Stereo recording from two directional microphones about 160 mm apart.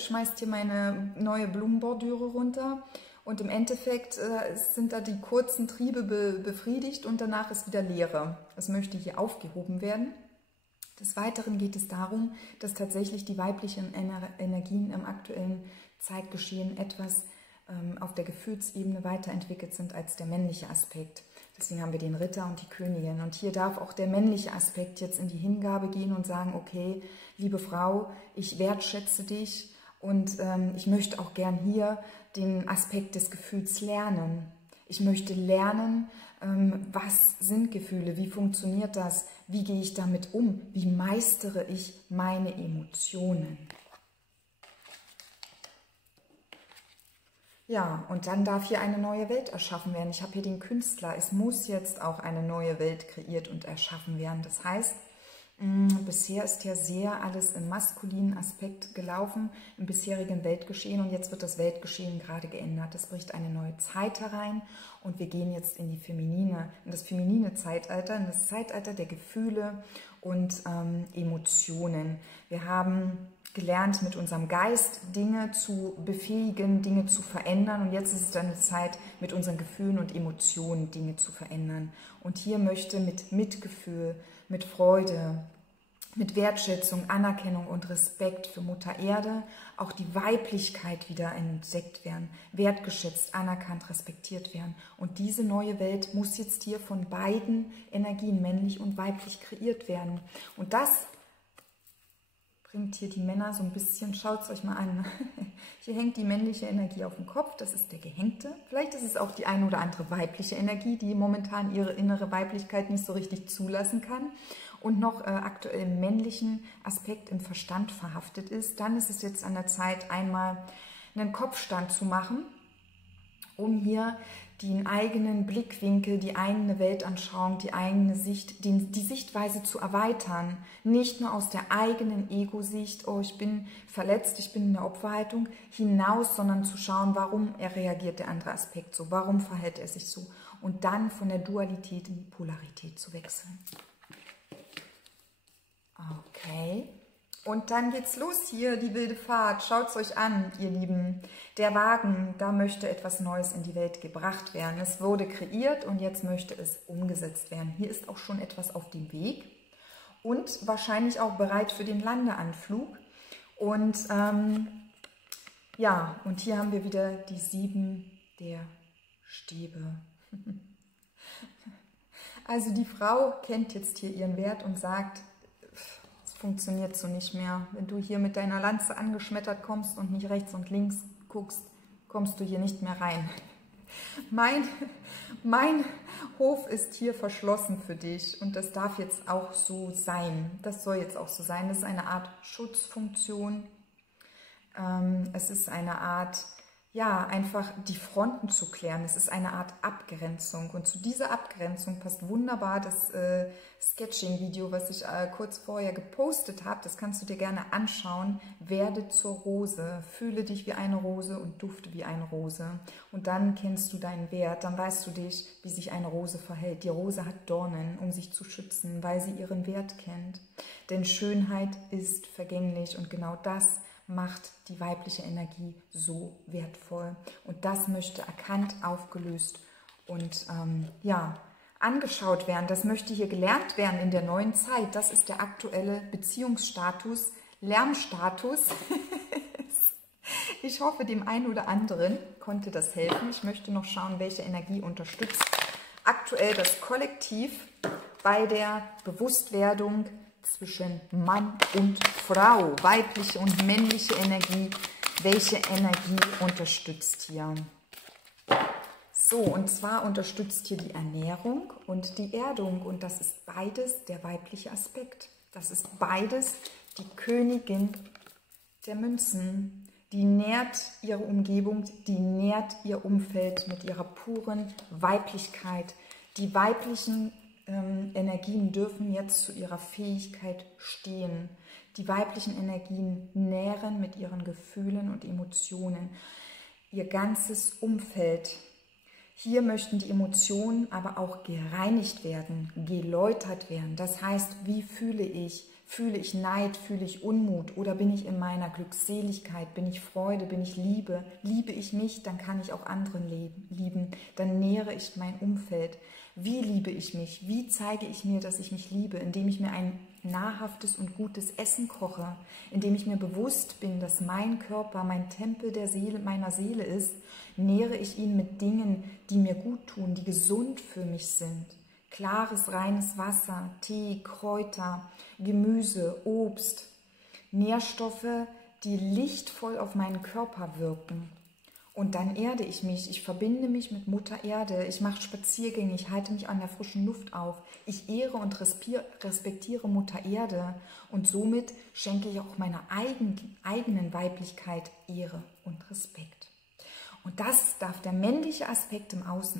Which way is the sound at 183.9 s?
15° left (ahead or behind).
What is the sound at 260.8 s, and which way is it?
A woman's voice, 20° left (ahead or behind).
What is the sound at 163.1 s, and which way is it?
Speech, 15° left (ahead or behind).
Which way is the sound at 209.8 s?
15° left (ahead or behind).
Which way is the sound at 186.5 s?
20° left (ahead or behind).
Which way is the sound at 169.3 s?
20° left (ahead or behind).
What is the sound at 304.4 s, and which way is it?
A woman's voice, 15° left (ahead or behind).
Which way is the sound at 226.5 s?
20° left (ahead or behind).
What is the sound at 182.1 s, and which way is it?
A woman's voice, 15° left (ahead or behind).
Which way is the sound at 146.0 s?
20° left (ahead or behind).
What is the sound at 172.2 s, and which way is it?
A woman's voice, 20° left (ahead or behind).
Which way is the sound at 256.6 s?
15° left (ahead or behind).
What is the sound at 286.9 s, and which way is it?
Speech, 15° left (ahead or behind).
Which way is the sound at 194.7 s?
20° left (ahead or behind).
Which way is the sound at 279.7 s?
15° left (ahead or behind).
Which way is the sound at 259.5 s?
20° left (ahead or behind).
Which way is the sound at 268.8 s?
20° left (ahead or behind).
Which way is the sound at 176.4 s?
15° left (ahead or behind).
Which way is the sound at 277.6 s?
20° left (ahead or behind).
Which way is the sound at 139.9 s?
15° left (ahead or behind).